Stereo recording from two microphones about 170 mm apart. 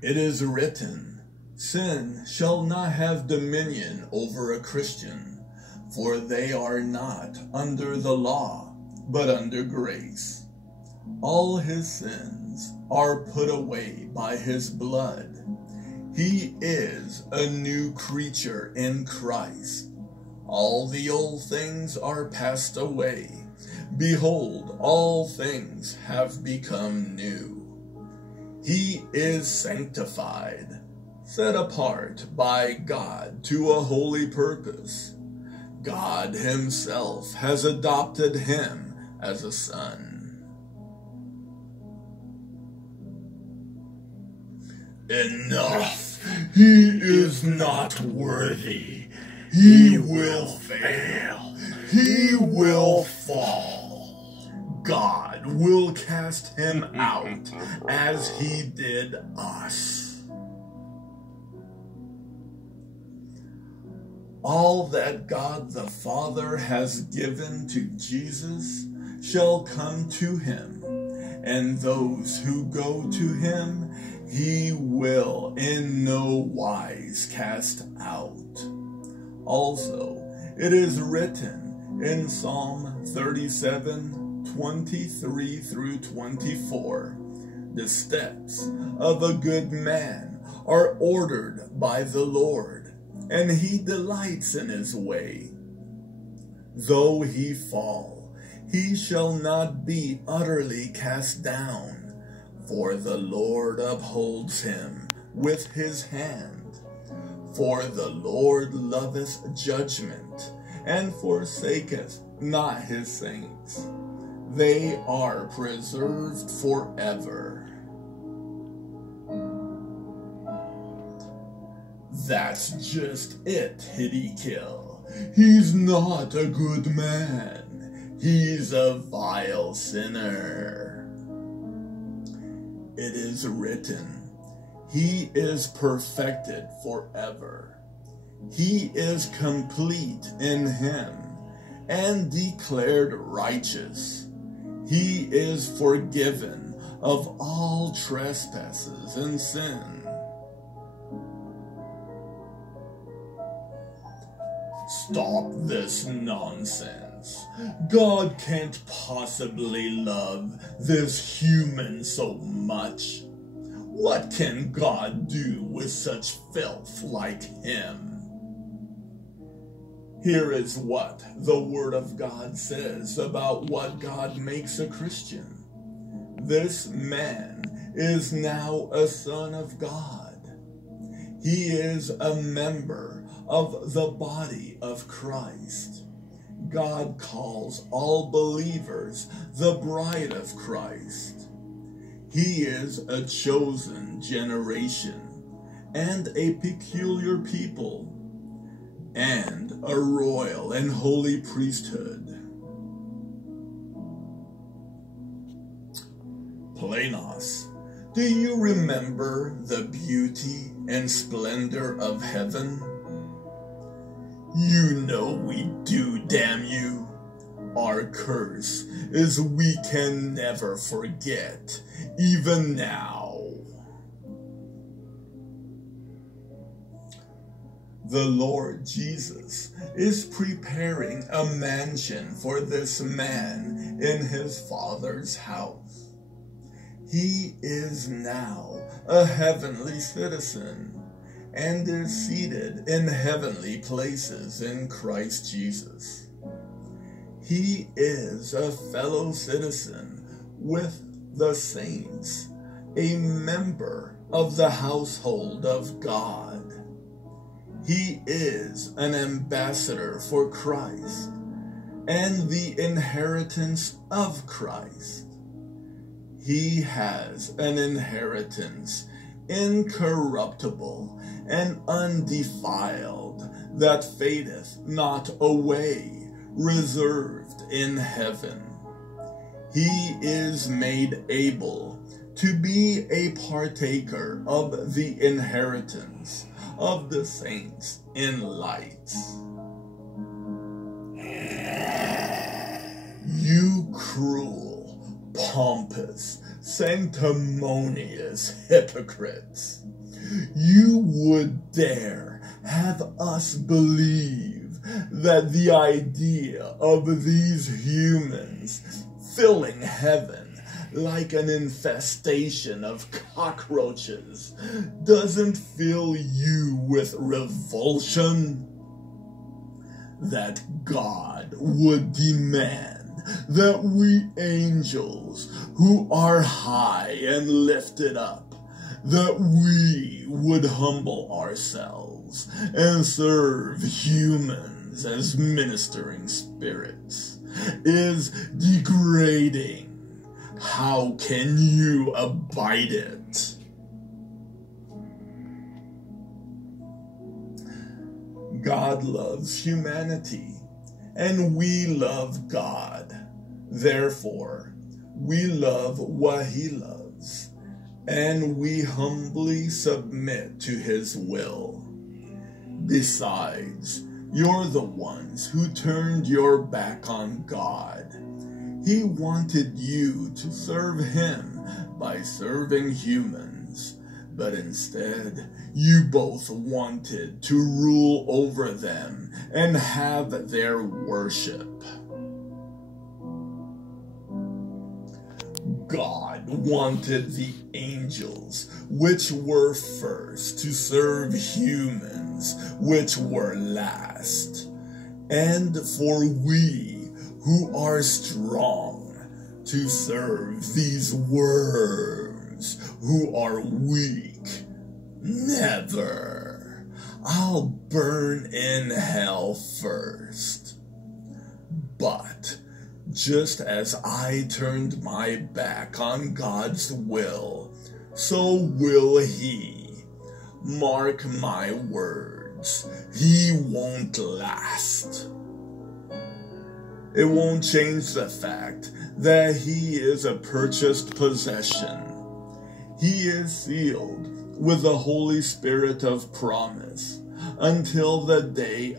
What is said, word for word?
It is written, sin shall not have dominion over a Christian, for they are not under the law, but under grace. All his sins are put away by his blood. He is a new creature in Christ. All the old things are passed away. Behold, all things have become new. He is sanctified, set apart by God to a holy purpose. God himself has adopted him as a son. Enough! He is not worthy. He will fail. He will fall. God will cast him out as he did us. All that God the Father has given to Jesus shall come to him, and those who go to him he will in no wise cast out. Also, it is written in Psalm thirty-seven, twenty-three through twenty-four, the steps of a good man are ordered by the Lord, and he delights in his way. Though he fall, he shall not be utterly cast down, for the Lord upholds him with his hand. For the Lord loveth judgment, and forsaketh not his saints. They are preserved forever. That's just it, Hitty Kill. He's not a good man. He's a vile sinner. It is written, he is perfected forever. He is complete in him, and declared righteous. He is forgiven of all trespasses and sin. Stop this nonsense. God can't possibly love this human so much. What can God do with such filth like him? Here is what the Word of God says about what God makes a Christian. This man is now a son of God. He is a member of the body of Christ. God calls all believers the bride of Christ. He is a chosen generation and a peculiar people and a royal and holy priesthood. Plenos, do you remember the beauty and splendor of heaven? You know we do, damn you. Our curse is we can never forget, even now. The Lord Jesus is preparing a mansion for this man in his Father's house. He is now a heavenly citizen and is seated in heavenly places in Christ Jesus. He is a fellow citizen with the saints, a member of the household of God. He is an ambassador for Christ and the inheritance of Christ. He has an inheritance incorruptible and undefiled, that fadeth not away, reserved in heaven. He is made able to be a partaker of the inheritance of the saints in light. You cruel, pompous, sanctimonious hypocrites, you would dare have us believe that the idea of these humans filling heaven like an infestation of cockroaches doesn't fill you with revulsion? That God would demand that we angels who are high and lifted up, that we would humble ourselves and serve humans as ministering spirits, is degrading. How can you abide it? God loves humanity, and we love God. Therefore, we love what He loves, and we humbly submit to His will. Besides, you're the ones who turned your back on God. He wanted you to serve Him by serving humans, but instead, you both wanted to rule over them and have their worship. God wanted the angels, which were first, to serve humans, which were last, and for we who are strong to serve these worms who are weak. Never. I'll burn in hell first. But just as I turned my back on God's will, so will He. Mark my words, He won't last. It won't change the fact that He is a purchased possession. He is sealed with the Holy Spirit of promise until the day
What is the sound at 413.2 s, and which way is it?
Speech, 20° right (ahead or behind).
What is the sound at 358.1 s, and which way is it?
Speech, 20° right (ahead or behind).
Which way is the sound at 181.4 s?
20° right (ahead or behind).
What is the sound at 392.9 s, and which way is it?
Speech, 20° right (ahead or behind).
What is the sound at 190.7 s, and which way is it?
Speech, 20° right (ahead or behind).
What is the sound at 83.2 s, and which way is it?
Speech, 30° right (ahead or behind).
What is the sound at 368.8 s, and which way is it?
Speech, 25° right (ahead or behind).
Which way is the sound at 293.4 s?
20° right (ahead or behind).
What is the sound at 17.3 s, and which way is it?
Speech, 20° right (ahead or behind).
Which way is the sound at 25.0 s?
Centre (ahead or behind).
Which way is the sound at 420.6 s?
25° right (ahead or behind).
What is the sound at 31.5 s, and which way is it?
Speech, 30° right (ahead or behind).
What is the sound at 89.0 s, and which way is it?
Music, 5° right (ahead or behind).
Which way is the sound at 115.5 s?
25° right (ahead or behind).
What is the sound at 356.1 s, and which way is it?
Music, 20° right (ahead or behind).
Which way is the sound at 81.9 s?
10° right (ahead or behind).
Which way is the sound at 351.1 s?
20° right (ahead or behind).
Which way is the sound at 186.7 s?
20° right (ahead or behind).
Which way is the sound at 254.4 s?
20° right (ahead or behind).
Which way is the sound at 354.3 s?
5° right (ahead or behind).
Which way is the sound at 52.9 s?
5° right (ahead or behind).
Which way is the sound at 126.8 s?
25° right (ahead or behind).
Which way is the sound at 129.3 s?
20° right (ahead or behind).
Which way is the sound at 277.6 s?
20° right (ahead or behind).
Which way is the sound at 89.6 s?
25° right (ahead or behind).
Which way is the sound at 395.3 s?
20° right (ahead or behind).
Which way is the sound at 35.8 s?
25° right (ahead or behind).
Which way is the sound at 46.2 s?
10° right (ahead or behind).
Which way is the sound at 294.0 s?
Centre (ahead or behind).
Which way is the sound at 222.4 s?
20° right (ahead or behind).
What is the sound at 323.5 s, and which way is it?
Speech, 25° right (ahead or behind).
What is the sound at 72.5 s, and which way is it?
Music, 5° right (ahead or behind).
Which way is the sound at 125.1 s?
Centre (ahead or behind).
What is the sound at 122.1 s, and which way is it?
Speech, 5° right (ahead or behind).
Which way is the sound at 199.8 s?
20° right (ahead or behind).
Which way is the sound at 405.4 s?
25° right (ahead or behind).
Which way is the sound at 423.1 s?
25° right (ahead or behind).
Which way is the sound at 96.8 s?
30° right (ahead or behind).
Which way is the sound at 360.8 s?
20° right (ahead or behind).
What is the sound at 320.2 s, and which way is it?
Speech, 25° right (ahead or behind).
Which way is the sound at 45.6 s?
5° right (ahead or behind).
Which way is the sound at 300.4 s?
25° right (ahead or behind).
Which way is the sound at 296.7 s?
20° right (ahead or behind).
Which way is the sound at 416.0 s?
25° right (ahead or behind).